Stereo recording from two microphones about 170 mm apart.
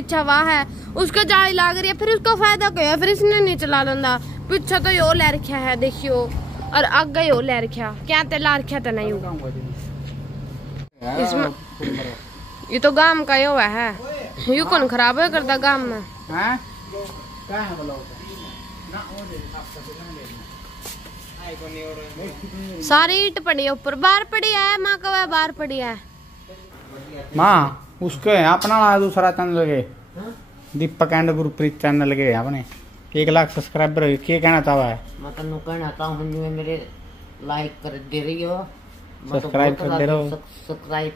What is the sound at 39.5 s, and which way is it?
Speech, 30° left (ahead or behind).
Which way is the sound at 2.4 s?
15° left (ahead or behind).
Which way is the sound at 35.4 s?
15° left (ahead or behind).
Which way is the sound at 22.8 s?
15° left (ahead or behind).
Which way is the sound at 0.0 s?
20° left (ahead or behind).